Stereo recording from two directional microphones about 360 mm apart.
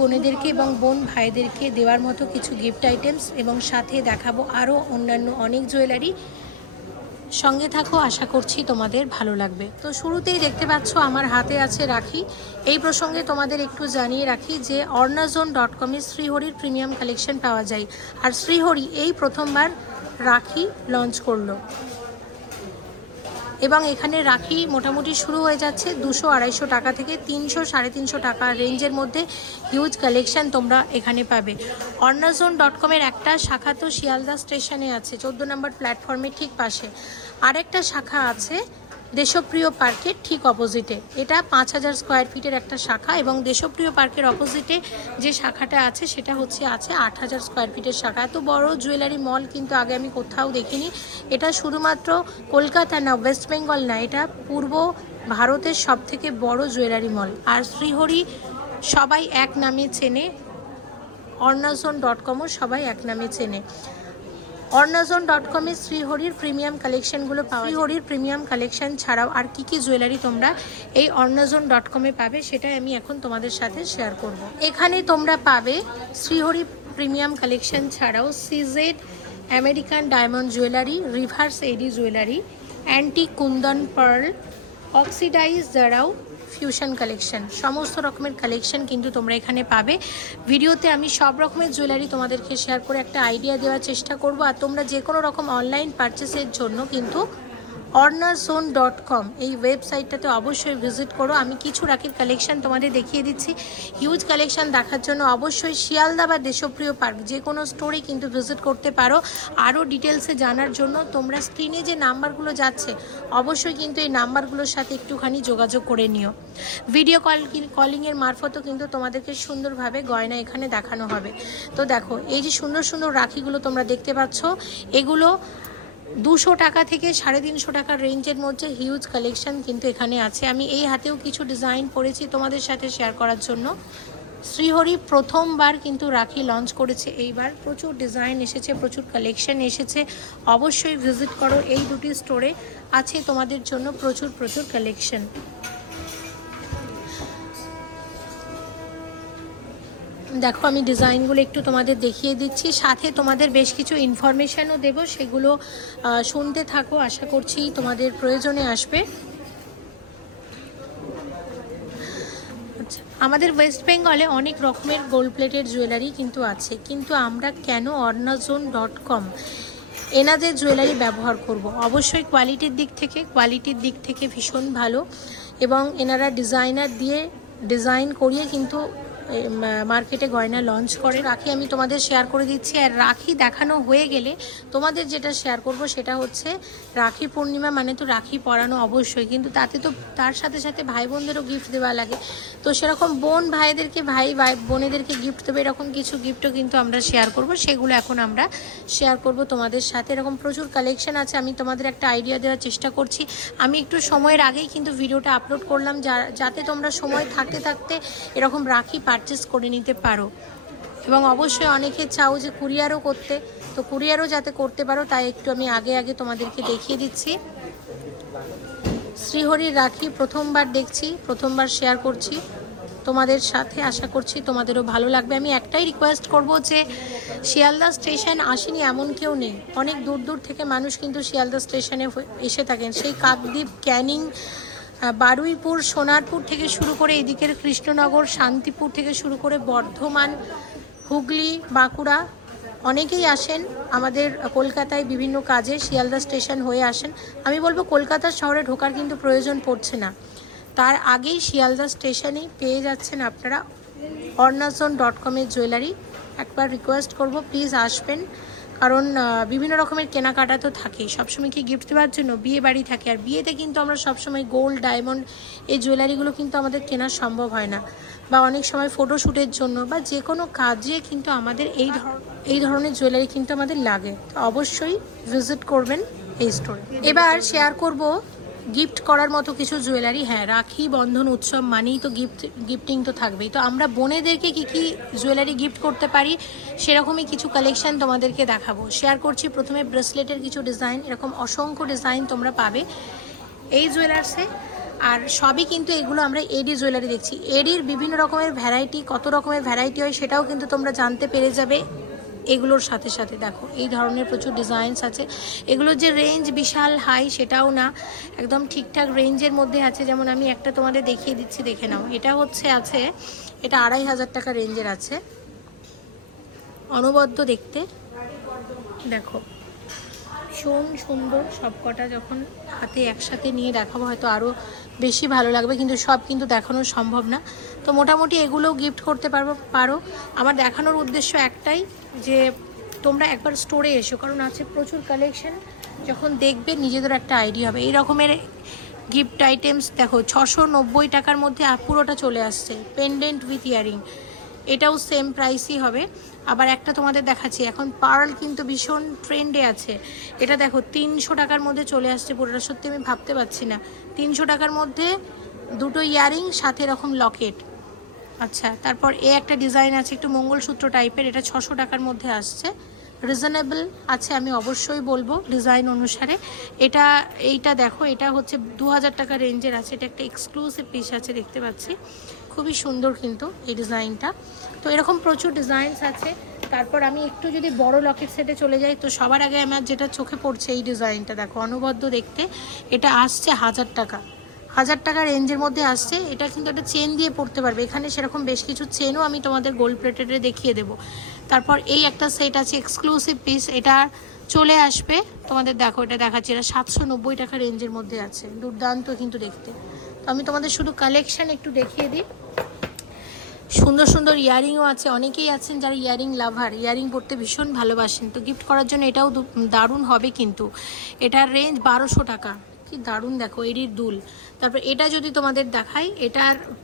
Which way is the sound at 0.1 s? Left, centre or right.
Left.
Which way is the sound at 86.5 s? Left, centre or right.
Centre.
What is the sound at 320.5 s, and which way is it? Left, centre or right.
A woman's voice, left.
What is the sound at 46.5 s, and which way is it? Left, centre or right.
A woman's voice, centre.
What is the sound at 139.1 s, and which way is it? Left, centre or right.
A woman's voice, left.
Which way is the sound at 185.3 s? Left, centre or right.
Centre.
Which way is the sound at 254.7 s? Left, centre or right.
Centre.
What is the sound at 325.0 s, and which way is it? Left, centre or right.
A woman's voice, centre.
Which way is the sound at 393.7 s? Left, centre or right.
Centre.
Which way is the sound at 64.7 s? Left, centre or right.
Centre.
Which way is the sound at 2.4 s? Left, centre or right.
Left.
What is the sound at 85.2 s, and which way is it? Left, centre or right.
A woman's voice, centre.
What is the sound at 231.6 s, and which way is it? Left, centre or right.
A woman's voice, centre.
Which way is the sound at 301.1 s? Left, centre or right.
Centre.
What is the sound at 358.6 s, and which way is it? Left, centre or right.
A woman's voice, left.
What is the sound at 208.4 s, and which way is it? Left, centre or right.
A woman's voice, centre.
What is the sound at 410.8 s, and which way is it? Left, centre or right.
A woman's voice, left.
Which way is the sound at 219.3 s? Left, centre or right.
Centre.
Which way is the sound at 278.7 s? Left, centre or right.
Centre.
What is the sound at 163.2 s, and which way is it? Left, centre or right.
A woman's voice, centre.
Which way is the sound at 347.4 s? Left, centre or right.
Centre.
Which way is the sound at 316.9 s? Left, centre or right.
Centre.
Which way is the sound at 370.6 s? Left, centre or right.
Left.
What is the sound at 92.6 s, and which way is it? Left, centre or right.
A woman's voice, centre.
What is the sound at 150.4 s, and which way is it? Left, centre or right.
A woman's voice, centre.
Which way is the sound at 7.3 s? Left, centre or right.
Centre.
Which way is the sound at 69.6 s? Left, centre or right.
Centre.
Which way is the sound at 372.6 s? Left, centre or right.
Centre.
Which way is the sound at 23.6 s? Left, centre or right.
Centre.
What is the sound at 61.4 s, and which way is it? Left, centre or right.
A woman's voice, centre.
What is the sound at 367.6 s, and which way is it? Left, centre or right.
Speech, left.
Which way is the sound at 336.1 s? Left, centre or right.
Left.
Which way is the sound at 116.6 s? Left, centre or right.
Left.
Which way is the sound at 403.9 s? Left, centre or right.
Centre.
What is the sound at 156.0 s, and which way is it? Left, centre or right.
A woman's voice, centre.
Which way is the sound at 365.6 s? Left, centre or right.
Left.